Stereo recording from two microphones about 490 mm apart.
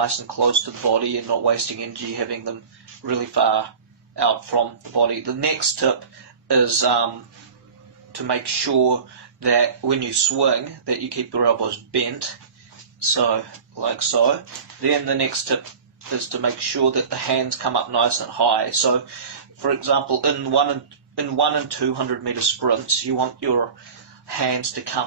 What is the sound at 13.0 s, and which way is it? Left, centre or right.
Speech, right.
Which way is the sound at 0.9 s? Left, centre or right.
Right.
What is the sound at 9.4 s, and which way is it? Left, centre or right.
Speech, right.